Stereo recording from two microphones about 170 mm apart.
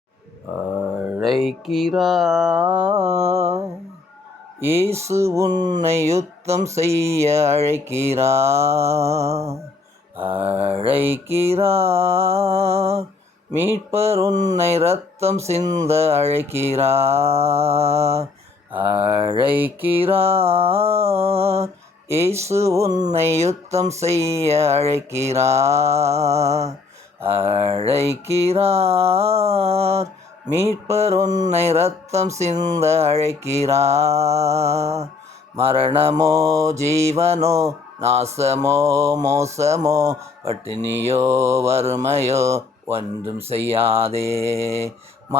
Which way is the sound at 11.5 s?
35° right (ahead or behind).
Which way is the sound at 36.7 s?
40° right (ahead or behind).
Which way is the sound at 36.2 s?
20° right (ahead or behind).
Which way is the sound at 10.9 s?
10° right (ahead or behind).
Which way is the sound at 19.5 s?
10° right (ahead or behind).